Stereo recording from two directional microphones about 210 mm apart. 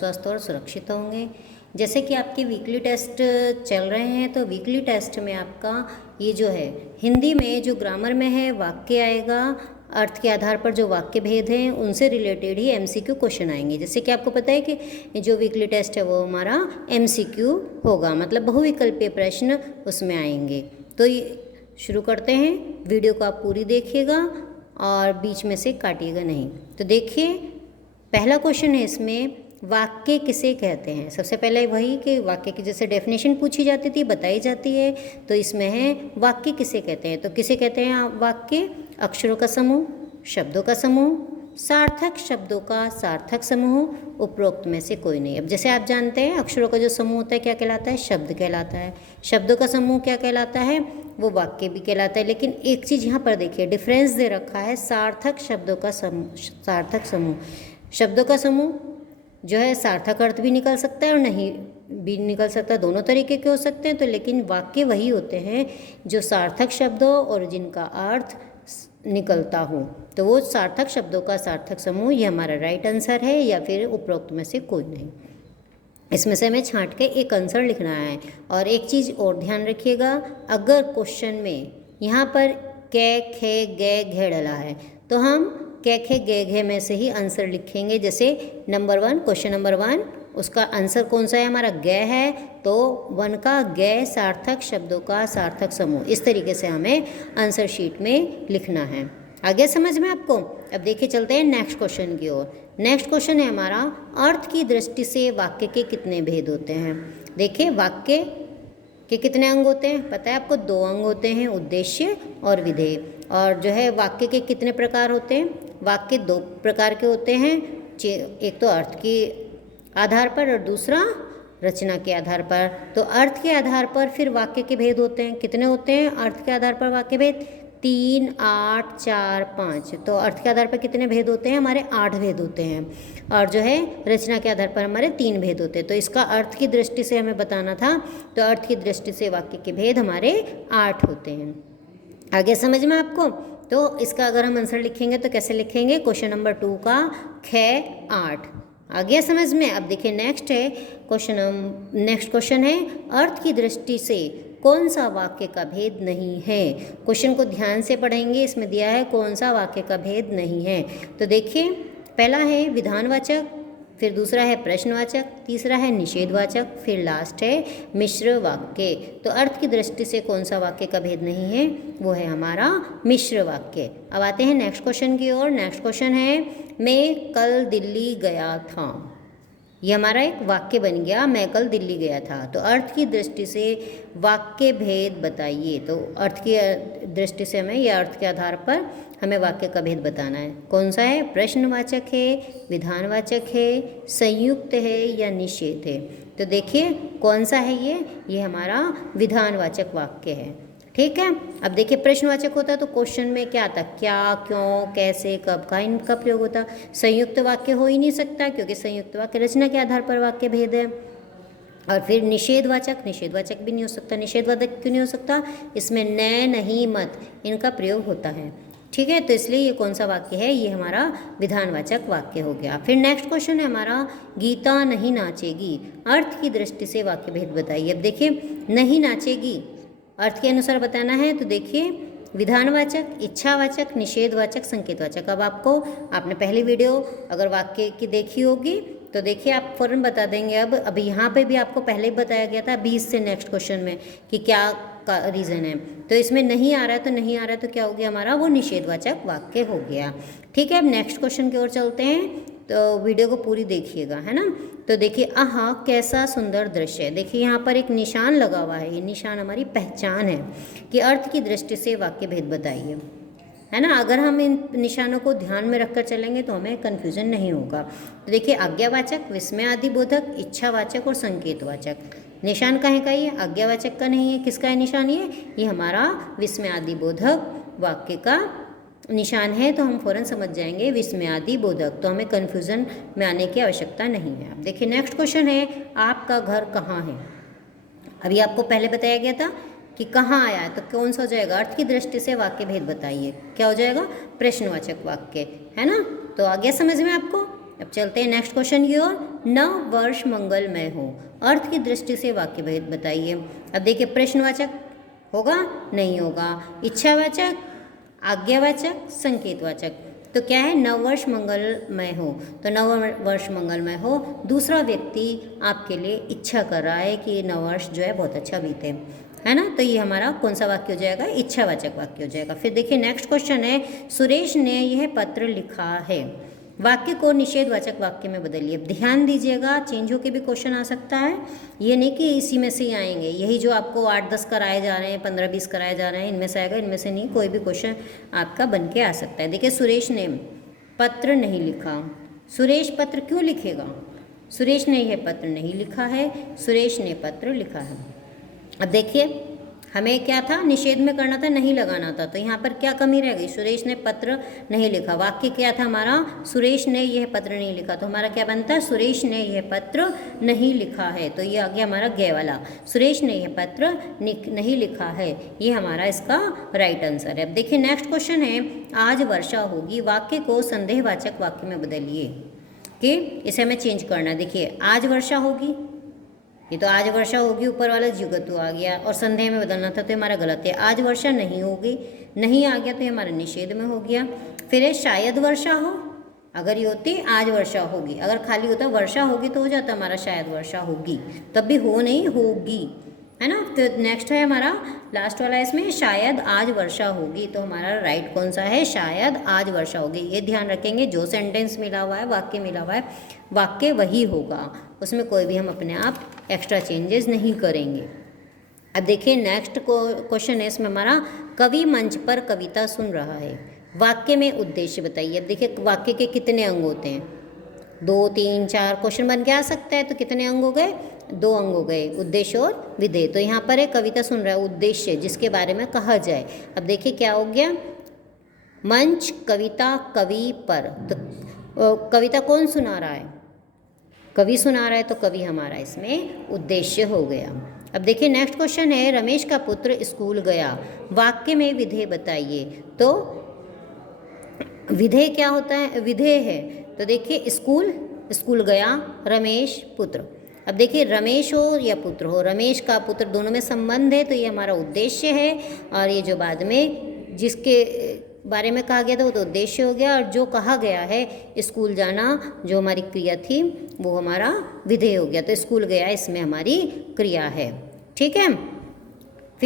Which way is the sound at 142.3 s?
45° left (ahead or behind).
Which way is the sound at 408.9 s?
40° left (ahead or behind).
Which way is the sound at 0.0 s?
40° left (ahead or behind).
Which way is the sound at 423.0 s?
40° left (ahead or behind).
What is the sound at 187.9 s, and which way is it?
A woman's voice, 45° left (ahead or behind).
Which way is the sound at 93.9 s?
40° left (ahead or behind).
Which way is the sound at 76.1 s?
40° left (ahead or behind).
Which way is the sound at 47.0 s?
40° left (ahead or behind).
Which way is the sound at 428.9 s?
40° left (ahead or behind).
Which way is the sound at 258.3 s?
50° left (ahead or behind).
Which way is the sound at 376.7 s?
55° left (ahead or behind).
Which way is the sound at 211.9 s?
45° left (ahead or behind).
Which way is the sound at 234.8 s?
50° left (ahead or behind).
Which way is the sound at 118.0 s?
40° left (ahead or behind).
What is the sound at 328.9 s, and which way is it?
A woman's voice, 50° left (ahead or behind).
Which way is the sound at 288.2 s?
50° left (ahead or behind).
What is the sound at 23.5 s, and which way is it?
A woman's voice, 45° left (ahead or behind).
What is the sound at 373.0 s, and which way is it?
A woman's voice, 55° left (ahead or behind).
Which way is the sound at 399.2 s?
50° left (ahead or behind).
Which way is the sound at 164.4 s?
50° left (ahead or behind).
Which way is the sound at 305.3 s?
50° left (ahead or behind).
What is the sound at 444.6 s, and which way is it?
A woman's voice, 40° left (ahead or behind).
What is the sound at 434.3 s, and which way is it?
A woman's voice, 40° left (ahead or behind).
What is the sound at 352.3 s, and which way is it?
A woman's voice, 50° left (ahead or behind).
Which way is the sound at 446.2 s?
45° left (ahead or behind).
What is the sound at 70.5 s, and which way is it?
A woman's voice, 40° left (ahead or behind).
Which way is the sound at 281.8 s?
40° left (ahead or behind).